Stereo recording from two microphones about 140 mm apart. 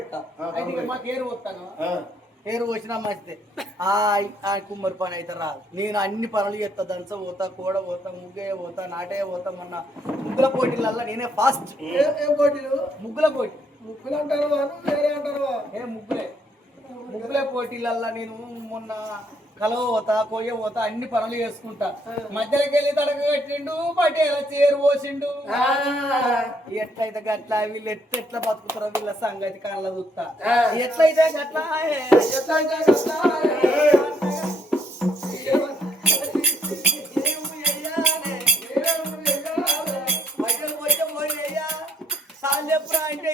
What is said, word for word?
అయితే మాకు ఏరు పోతాను ఏరు పోసినా మంచిదే ఆ కుమ్మరి పని అయితే రాదు. నేను అన్ని పనులు చేస్తా, దంచ పోతా, కూడ పోతా, ముగ్గే పోతా, నాటే పోతా. మొన్న ముగ్గుల పోటీలల్లా నేనే ఫాస్ట్. ఏం పోటీలు? ముగ్గుల పోటీ. ముగ్గులు అంటారు వేరే అంటారు? ఏ ముగ్గులే ముగ్గులే పోటీలల్లా నేను మొన్న కలవ పోతా, కొయ్య పోతా, అన్ని పనులు చేసుకుంటా. మధ్యలోకి వెళ్ళి తడక కట్టిండు, పటేల చేరు పోసిండు. ఎట్లయితే గట్లా వీళ్ళు ఎట్లా ఎట్లా బతుకుతారో వీళ్ళ సంగతి కళ్ళ చూస్తా. ఎట్లయితే గట్లా ఎట్లయితే గట్లా మధ్యలో పోయి పోయి సాల్ చెప్పురా అంటే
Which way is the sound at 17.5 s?
20° right (ahead or behind).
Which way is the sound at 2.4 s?
25° right (ahead or behind).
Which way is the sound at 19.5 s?
25° right (ahead or behind).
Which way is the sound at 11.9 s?
Centre (ahead or behind).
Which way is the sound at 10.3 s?
25° right (ahead or behind).